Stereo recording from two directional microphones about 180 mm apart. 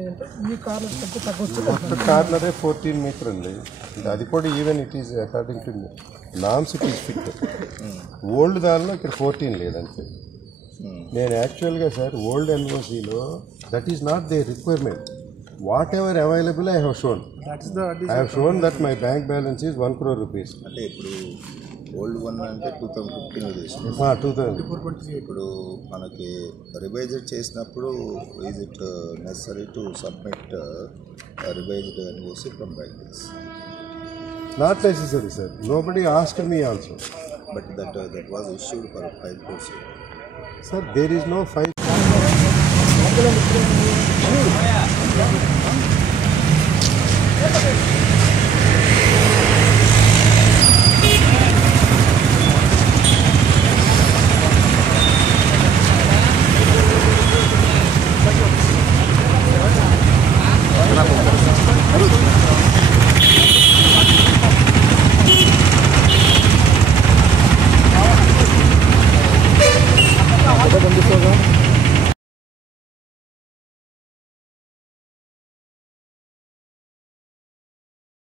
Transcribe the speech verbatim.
ఈ కార్నర్ తగ్గొచ్చు మొత్తం కార్నరే fourteen metre అండి అది కూడా even it is according to norms it is fit old దానిలో ఇక్కడ ఫోర్టీన్ లేదంటే నేను యాక్చువల్గా sir old ఎన్ఓసీలో that is not they requirement what ever available I have shown I have shown that my bank balance is one crore rupees అంటే ఇప్పుడు old one అంటే two thousand fifteen two thousand ఇప్పుడు మనకి revised చేసినప్పుడు is it necessary to submit revised NOC from banks not necessary sir nobody asked me also but that that was issued for five crores sir there is no five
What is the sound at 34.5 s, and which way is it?
Speech, 20° left (ahead or behind).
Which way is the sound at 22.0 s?
Centre (ahead or behind).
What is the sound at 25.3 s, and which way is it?
Speech, centre (ahead or behind).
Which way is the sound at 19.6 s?
25° left (ahead or behind).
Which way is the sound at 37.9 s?
5° left (ahead or behind).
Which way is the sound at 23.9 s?
20° left (ahead or behind).